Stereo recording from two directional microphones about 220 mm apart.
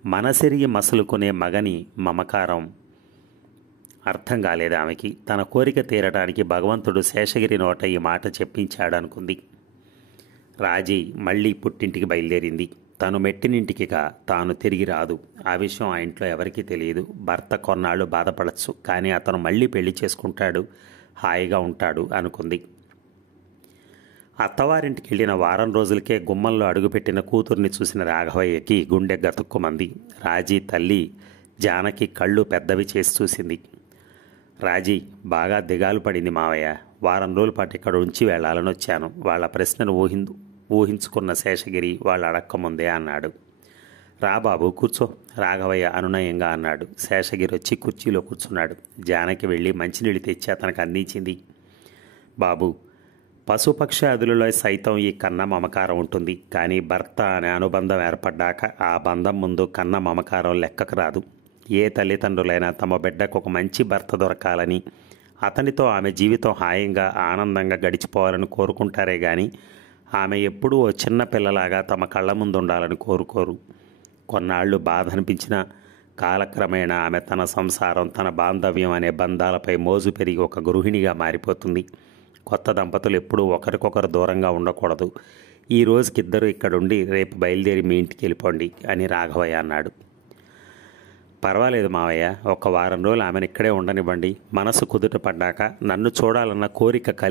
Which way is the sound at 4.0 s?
50° right (ahead or behind).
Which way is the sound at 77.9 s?
50° right (ahead or behind).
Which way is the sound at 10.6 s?
50° right (ahead or behind).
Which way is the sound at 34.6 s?
50° right (ahead or behind).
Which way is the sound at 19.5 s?
50° right (ahead or behind).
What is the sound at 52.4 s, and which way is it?
Speech, 50° right (ahead or behind).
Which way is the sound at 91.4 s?
50° right (ahead or behind).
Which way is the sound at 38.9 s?
50° right (ahead or behind).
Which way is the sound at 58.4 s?
50° right (ahead or behind).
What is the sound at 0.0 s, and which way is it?
Speech, 50° right (ahead or behind).